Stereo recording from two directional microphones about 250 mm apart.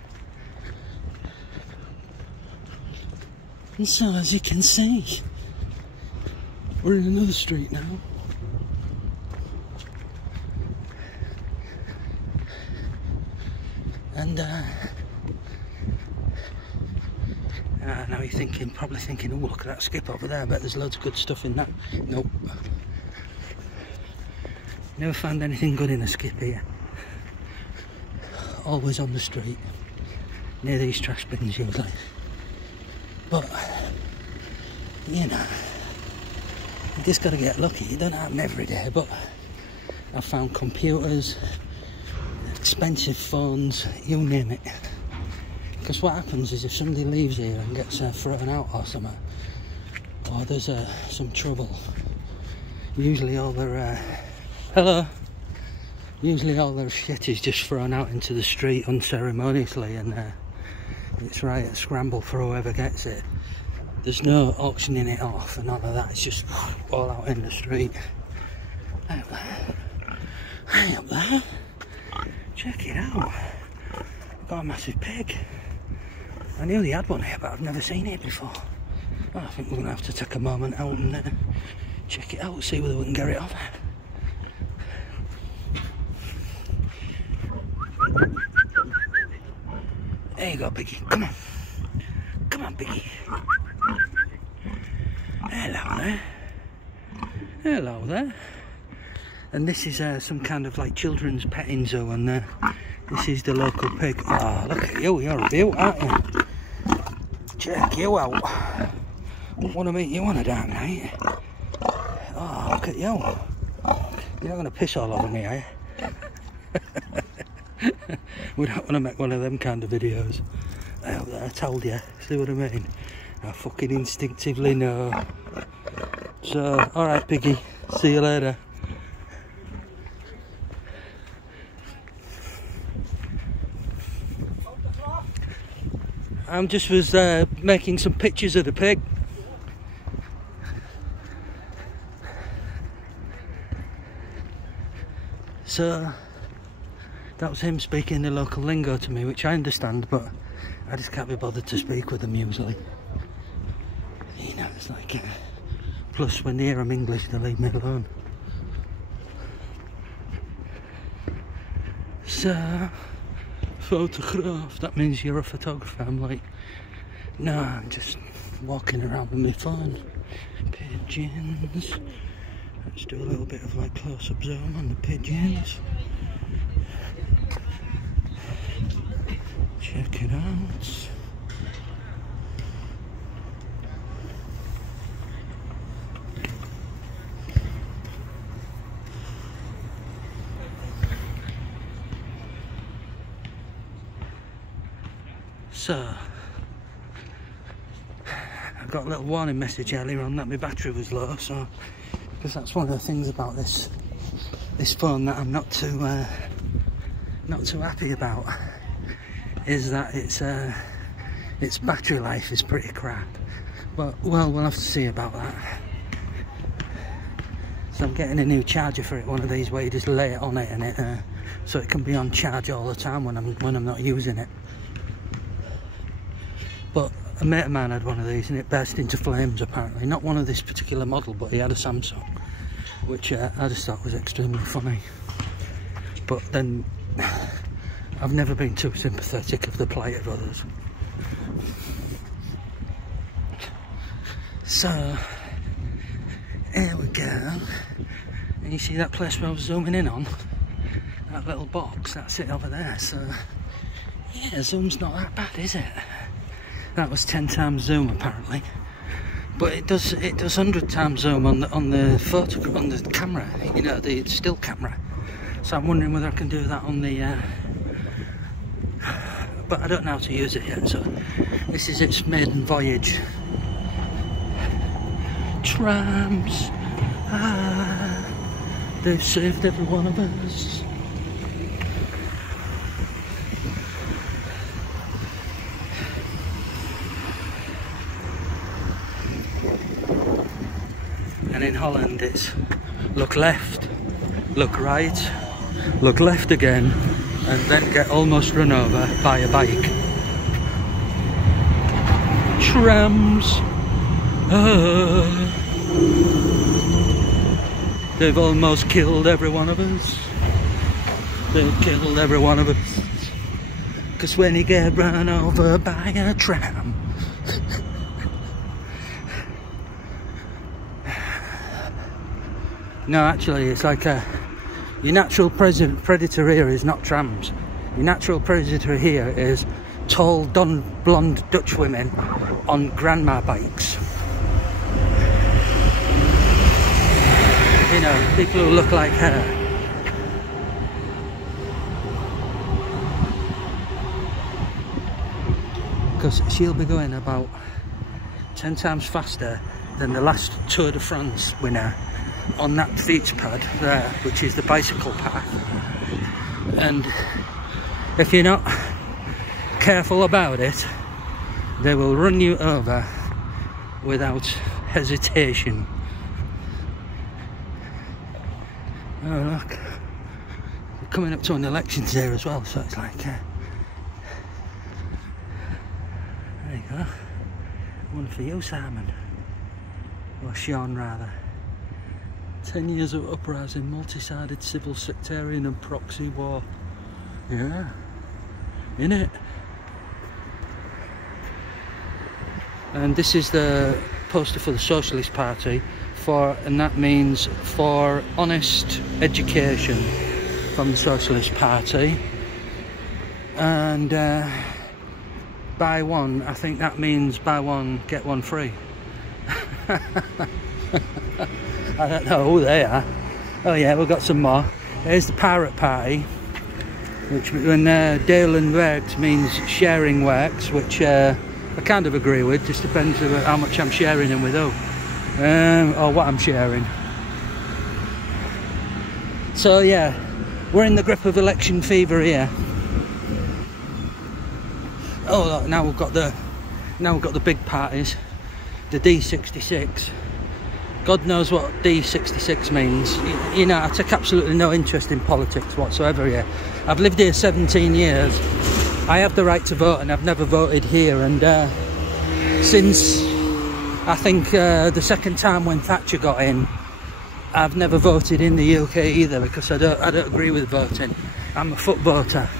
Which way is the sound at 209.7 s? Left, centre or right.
Centre.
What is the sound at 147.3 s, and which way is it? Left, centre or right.
A man's voice, centre.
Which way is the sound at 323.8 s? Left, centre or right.
Centre.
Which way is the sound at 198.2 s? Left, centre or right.
Centre.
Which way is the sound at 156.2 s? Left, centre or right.
Centre.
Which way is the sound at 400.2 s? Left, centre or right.
Left.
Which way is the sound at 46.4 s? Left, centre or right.
Left.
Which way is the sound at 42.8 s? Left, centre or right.
Left.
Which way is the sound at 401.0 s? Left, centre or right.
Centre.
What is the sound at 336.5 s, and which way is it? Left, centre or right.
Vehicle, left.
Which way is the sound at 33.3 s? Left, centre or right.
Centre.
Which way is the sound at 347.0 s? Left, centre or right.
Centre.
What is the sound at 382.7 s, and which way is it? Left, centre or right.
Speech, left.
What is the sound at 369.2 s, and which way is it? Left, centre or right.
Speech, centre.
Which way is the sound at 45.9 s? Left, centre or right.
Left.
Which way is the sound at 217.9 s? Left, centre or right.
Centre.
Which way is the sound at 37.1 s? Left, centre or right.
Left.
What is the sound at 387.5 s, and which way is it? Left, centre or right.
Speech, centre.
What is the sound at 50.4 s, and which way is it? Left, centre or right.
Speech, left.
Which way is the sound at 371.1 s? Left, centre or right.
Centre.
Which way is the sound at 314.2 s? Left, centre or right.
Centre.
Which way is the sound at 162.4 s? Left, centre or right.
Centre.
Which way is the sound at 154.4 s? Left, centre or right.
Left.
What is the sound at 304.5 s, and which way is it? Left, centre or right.
Speech, centre.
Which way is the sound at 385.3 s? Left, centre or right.
Left.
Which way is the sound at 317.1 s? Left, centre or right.
Centre.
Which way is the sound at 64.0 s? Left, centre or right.
Right.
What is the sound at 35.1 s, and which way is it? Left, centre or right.
Speech, left.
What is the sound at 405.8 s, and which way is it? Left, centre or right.
Speech, centre.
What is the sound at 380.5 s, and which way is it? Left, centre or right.
Speech, centre.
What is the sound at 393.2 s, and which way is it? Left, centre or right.
Speech, centre.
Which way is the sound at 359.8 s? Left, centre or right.
Centre.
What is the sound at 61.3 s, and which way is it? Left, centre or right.
Speech, centre.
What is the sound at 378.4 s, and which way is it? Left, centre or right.
Speech, centre.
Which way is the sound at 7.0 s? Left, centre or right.
Left.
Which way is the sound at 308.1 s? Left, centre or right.
Centre.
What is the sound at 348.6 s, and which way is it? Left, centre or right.
Speech, centre.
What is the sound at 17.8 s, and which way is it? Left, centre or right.
Speech, centre.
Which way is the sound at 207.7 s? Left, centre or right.
Centre.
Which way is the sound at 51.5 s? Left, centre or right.
Left.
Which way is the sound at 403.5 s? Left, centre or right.
Centre.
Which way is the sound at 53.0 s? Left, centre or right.
Centre.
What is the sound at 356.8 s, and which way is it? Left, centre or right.
Speech, centre.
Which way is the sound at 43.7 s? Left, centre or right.
Centre.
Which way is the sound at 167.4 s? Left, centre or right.
Centre.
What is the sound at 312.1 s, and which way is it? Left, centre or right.
Speech, centre.